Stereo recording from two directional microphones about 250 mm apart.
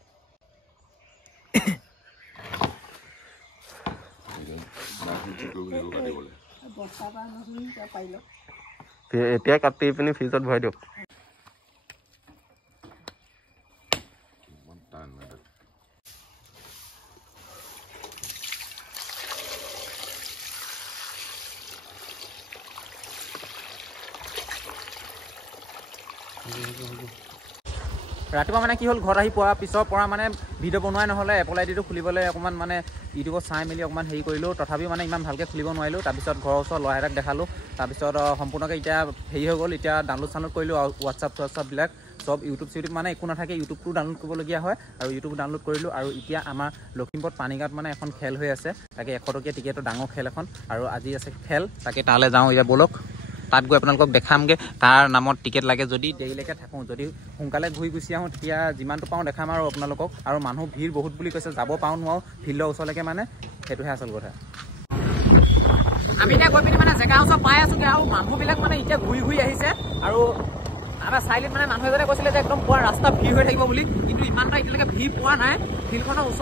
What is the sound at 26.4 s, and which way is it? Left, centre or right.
Speech, centre.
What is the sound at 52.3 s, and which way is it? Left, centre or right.
Speech, centre.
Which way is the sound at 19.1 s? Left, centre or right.
Centre.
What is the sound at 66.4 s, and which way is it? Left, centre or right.
Speech, centre.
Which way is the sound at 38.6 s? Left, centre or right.
Centre.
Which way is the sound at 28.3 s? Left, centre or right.
Centre.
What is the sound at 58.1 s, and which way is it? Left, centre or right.
Speech, centre.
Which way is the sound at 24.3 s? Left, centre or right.
Centre.